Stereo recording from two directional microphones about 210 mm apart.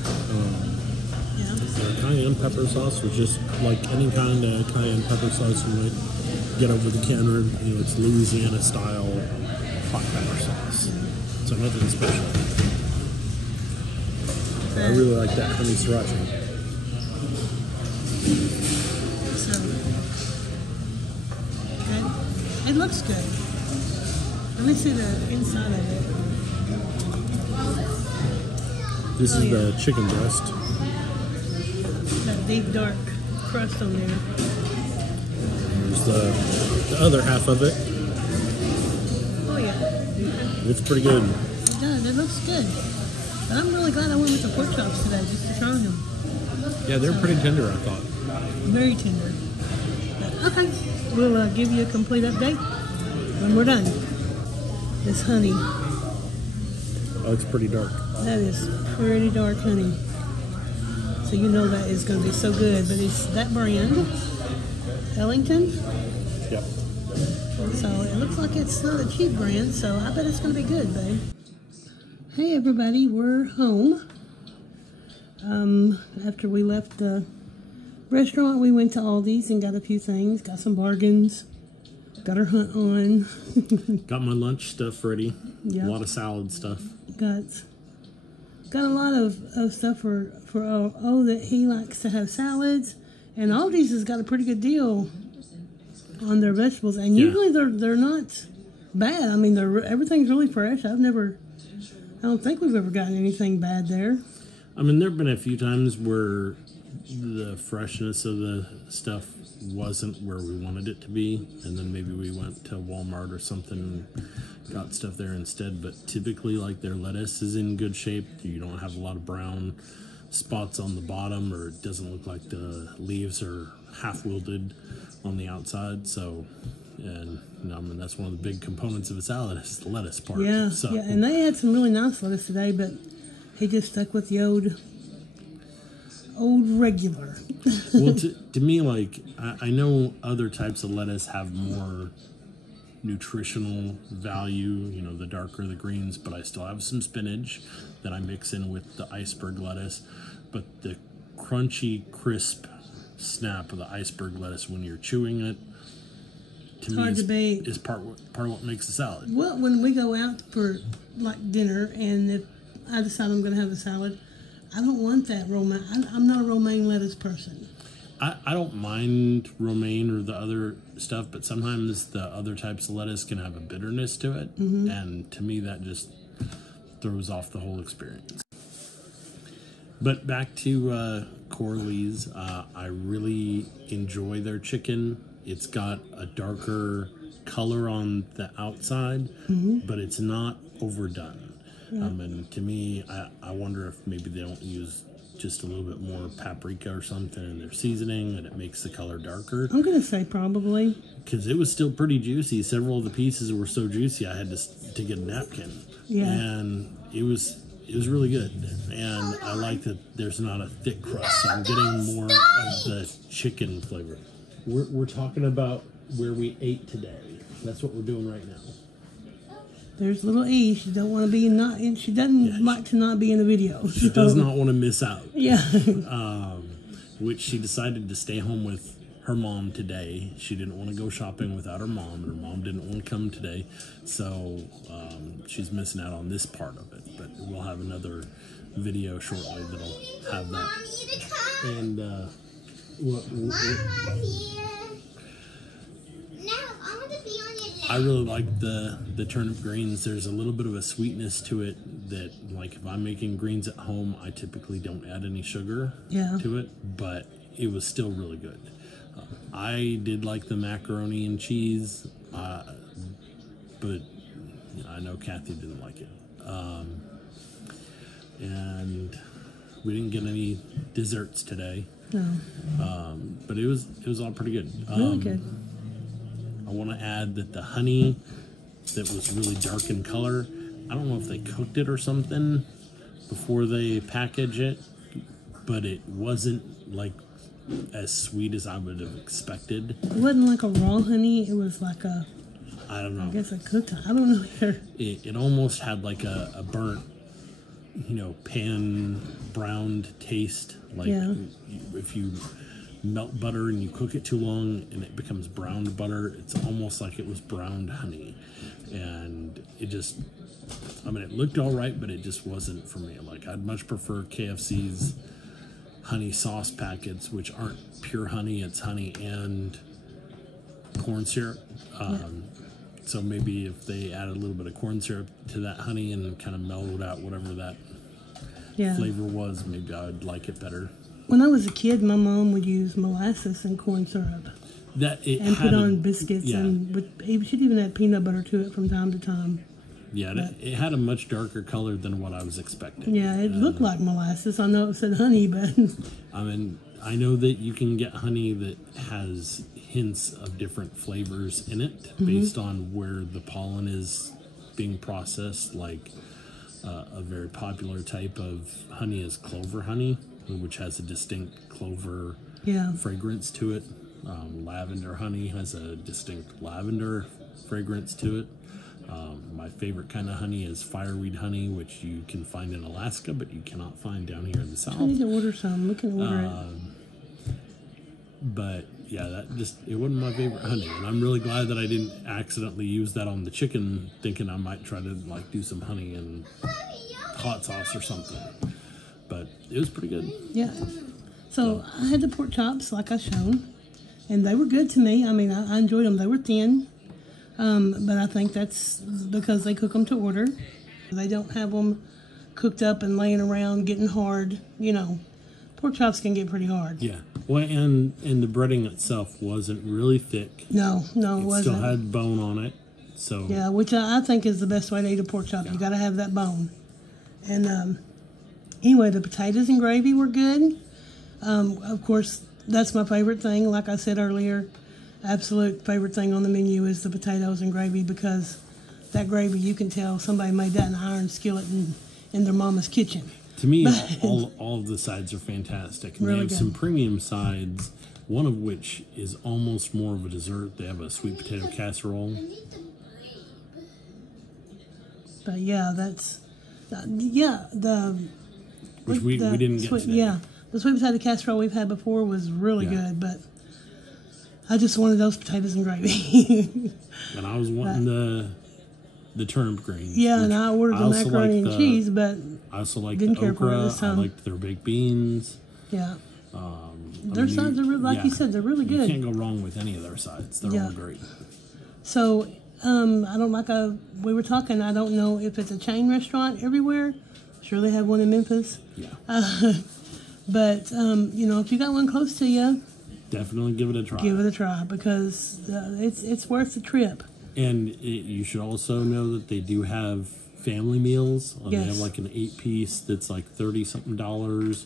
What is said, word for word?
Um, yeah. The cayenne pepper sauce was just like any kind of cayenne pepper sauce you might get over the counter. You know, it's Louisiana style hot pepper sauce. So nothing special. But I really like that honey sriracha. So good. It looks good. Let me see the inside of it. This oh, is yeah. the chicken breast. That deep dark crust on there. There's the, the other half of it. Oh yeah. It's pretty good. It does. It looks good. But I'm really glad I went with the pork chops today just to try them. Yeah, they're so, pretty tender, I thought. Very tender. But, okay. We'll uh, give you a complete update when we're done. This honey. Oh, it's pretty dark. That is pretty dark honey. So you know that is going to be so good. But it's that brand, Ellington. Yep. So it looks like it's not a cheap brand, so I bet it's going to be good, babe. Hey everybody, we're home. Um, after we left the restaurant, we went to Aldi's and got a few things. Got some bargains. Got our hunt on. Got my lunch stuff ready. Yep. A lot of salad stuff. Got got a lot of, of stuff for, for oh, oh, that he likes to have salads. And Aldi's has got a pretty good deal on their vegetables. And yeah. usually they're they're not bad. I mean, they're everything's really fresh. I've never, I don't think we've ever gotten anything bad there. I mean, there have been a few times where the freshness of the stuff wasn't where we wanted it to be, and then maybe we went to Walmart or something and got stuff there instead. But typically, like, their lettuce is in good shape. You don't have a lot of brown spots on the bottom, or it doesn't look like the leaves are half wilted on the outside. So, and you know, I mean, that's one of the big components of a salad is the lettuce part. Yeah, so. yeah, and they had some really nice lettuce today, but he just stuck with the old old regular. Well, to, to me, like, I, I know other types of lettuce have more nutritional value, you know, the darker the greens, but I still have some spinach that I mix in with the iceberg lettuce. But the crunchy, crisp snap of the iceberg lettuce when you're chewing it, to it's me, hard is, to beat. is part, part of what makes the salad. Well, when we go out for, like, dinner, and if I decide I'm going to have the salad, I don't want that romaine. I'm not a romaine lettuce person. I, I don't mind romaine or the other stuff, but sometimes the other types of lettuce can have a bitterness to it. Mm-hmm. And to me, that just throws off the whole experience. But back to uh, Corley's, uh, I really enjoy their chicken. It's got a darker color on the outside, mm-hmm. but it's not overdone. Yeah. Um, and to me, I, I wonder if maybe they don't use just a little bit more paprika or something in their seasoning and it makes the color darker. I'm going to say probably. Because it was still pretty juicy. Several of the pieces were so juicy I had to, to get a napkin. Yeah. And it was it was really good. And I like that there's not a thick crust. So I'm getting more of the chicken flavor. We're, we're talking about where we ate today. That's what we're doing right now. There's little E. She don't want to be not. In, she doesn't yeah, like she, to not be in the video. She so. does not want to miss out. Yeah. um, which she decided to stay home with her mom today. She didn't want to go shopping without her mom, and her mom didn't want to come today, so um, she's missing out on this part of it. But we'll have another video shortly that'll have that. And uh, what? what, what I really like the, the turnip greens. There's a little bit of a sweetness to it that, like, if I'm making greens at home, I typically don't add any sugar yeah. to it, but it was still really good. Uh, I did like the macaroni and cheese, uh, but I know Kathy didn't like it. Um, and we didn't get any desserts today. No. Um, but it was it was all pretty good. Um, really good. I want to add that the honey that was really dark in color, I don't know if they cooked it or something before they package it, but it wasn't like as sweet as I would have expected. It wasn't like a raw honey. It was like a, I don't know. I guess a cooked, I don't know here. It, it almost had like a, a burnt, you know, pan browned taste. Like yeah. if you melt butter and you cook it too long and it becomes browned butter, it's almost like it was browned honey. And it just, I mean, it looked all right, but it just wasn't for me. Like, I'd much prefer K F C's honey sauce packets, which aren't pure honey, it's honey and corn syrup. Um, yeah. So maybe if they add a little bit of corn syrup to that honey and kind of mellowed out whatever that yeah. flavor was, maybe I'd like it better. When I was a kid, my mom would use molasses and corn syrup. That it and put on a, biscuits, yeah. and with, she'd even add peanut butter to it from time to time. Yeah, but, it, it had a much darker color than what I was expecting. Yeah, it um, looked like molasses. I know it said honey, but... I mean, I know that you can get honey that has hints of different flavors in it mm-hmm. based on where the pollen is being processed. Like, uh, a very popular type of honey is clover honey, which has a distinct clover yeah. fragrance to it. Um, lavender honey has a distinct lavender fragrance to it. Um, my favorite kind of honey is fireweed honey, which you can find in Alaska, but you cannot find down here in the South. I need to order some. We can order um, it. But yeah, that just, it wasn't my favorite honey. And I'm really glad that I didn't accidentally use that on the chicken, thinking I might try to like do some honey and hot sauce or something. But it was pretty good. Yeah. So, so I had the pork chops like I shown. And they were good to me. I mean, I, I enjoyed them. They were thin. Um, but I think that's because they cook them to order. They don't have them cooked up and laying around getting hard. You know, pork chops can get pretty hard. Yeah. Well, and, and the breading itself wasn't really thick. No, no, it, it wasn't. It still had bone on it. So yeah, which I, I think is the best way to eat a pork chop. Yeah. You got to have that bone. And um, anyway, the potatoes and gravy were good. Um, of course, that's my favorite thing. Like I said earlier, absolute favorite thing on the menu is the potatoes and gravy, because that gravy, you can tell somebody made that in an iron skillet in, in their mama's kitchen. To me, but, all, all of the sides are fantastic. And really they have good. Some premium sides, one of which is almost more of a dessert. They have a sweet potato casserole. But yeah, that's, uh, yeah, the... Which we, the we didn't get sweet, today. Yeah. The sweet potato casserole we've had before was really yeah. good, but I just wanted those potatoes and gravy. And I was wanting but, the the turnip greens. Yeah, and I ordered the I macaroni and the, cheese, but I also liked didn't the care okra. For it this time. I liked their baked beans. Yeah. Um, their I mean, sides are really, like yeah, you said, they're really good. You can't go wrong with any of their sides. They're yeah. all great. So, um, I don't like a, we were talking, I don't know if it's a chain restaurant everywhere. Sure they have one in Memphis. Yeah. Uh, But, um, you know, if you got one close to you, definitely give it a try. Give it a try, because uh, it's it's worth the trip. And it, you should also know that they do have family meals. Yes. They have like an eight piece that's like thirty something dollars.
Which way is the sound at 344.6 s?
10° left (ahead or behind).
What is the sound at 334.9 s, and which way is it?
A man's voice, 5° left (ahead or behind).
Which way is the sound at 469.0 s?
5° left (ahead or behind).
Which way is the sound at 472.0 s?
Centre (ahead or behind).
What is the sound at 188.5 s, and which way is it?
A man's voice, 5° left (ahead or behind).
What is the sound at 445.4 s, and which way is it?
A woman's voice, 5° left (ahead or behind).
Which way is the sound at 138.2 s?
Centre (ahead or behind).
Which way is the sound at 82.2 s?
15° left (ahead or behind).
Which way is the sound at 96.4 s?
10° left (ahead or behind).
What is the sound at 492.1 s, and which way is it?
A woman's voice, 5° left (ahead or behind).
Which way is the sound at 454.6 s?
Centre (ahead or behind).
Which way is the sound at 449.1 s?
5° left (ahead or behind).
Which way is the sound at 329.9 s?
Centre (ahead or behind).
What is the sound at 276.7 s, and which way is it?
Speech, centre (ahead or behind).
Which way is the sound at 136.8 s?
15° left (ahead or behind).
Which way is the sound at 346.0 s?
Centre (ahead or behind).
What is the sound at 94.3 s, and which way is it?
Speech, centre (ahead or behind).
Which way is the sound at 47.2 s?
Centre (ahead or behind).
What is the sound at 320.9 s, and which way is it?
Speech, centre (ahead or behind).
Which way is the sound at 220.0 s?
5° left (ahead or behind).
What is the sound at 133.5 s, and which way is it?
Speech, 10° left (ahead or behind).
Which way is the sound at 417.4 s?
15° left (ahead or behind).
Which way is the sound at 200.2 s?
10° left (ahead or behind).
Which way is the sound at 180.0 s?
Centre (ahead or behind).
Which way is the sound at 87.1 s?
15° left (ahead or behind).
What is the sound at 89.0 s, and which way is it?
Speech, 15° left (ahead or behind).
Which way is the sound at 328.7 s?
5° left (ahead or behind).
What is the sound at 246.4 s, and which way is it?
A child's voice, centre (ahead or behind).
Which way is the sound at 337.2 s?
15° left (ahead or behind).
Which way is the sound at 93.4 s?
5° left (ahead or behind).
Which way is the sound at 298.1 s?
Centre (ahead or behind).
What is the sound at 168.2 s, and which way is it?
Speech, 5° left (ahead or behind).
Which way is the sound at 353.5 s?
5° left (ahead or behind).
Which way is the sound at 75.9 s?
15° left (ahead or behind).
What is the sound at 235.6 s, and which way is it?
A child's voice, centre (ahead or behind).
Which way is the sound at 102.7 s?
5° left (ahead or behind).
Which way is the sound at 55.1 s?
Centre (ahead or behind).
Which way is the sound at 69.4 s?
Centre (ahead or behind).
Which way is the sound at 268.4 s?
Centre (ahead or behind).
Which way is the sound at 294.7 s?
Centre (ahead or behind).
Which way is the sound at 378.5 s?
Centre (ahead or behind).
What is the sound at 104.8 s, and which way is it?
Speech, centre (ahead or behind).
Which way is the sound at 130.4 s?
15° left (ahead or behind).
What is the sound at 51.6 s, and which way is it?
Speech, 5° left (ahead or behind).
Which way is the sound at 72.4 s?
15° left (ahead or behind).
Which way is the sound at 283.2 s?
Centre (ahead or behind).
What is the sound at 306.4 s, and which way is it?
Speech, centre (ahead or behind).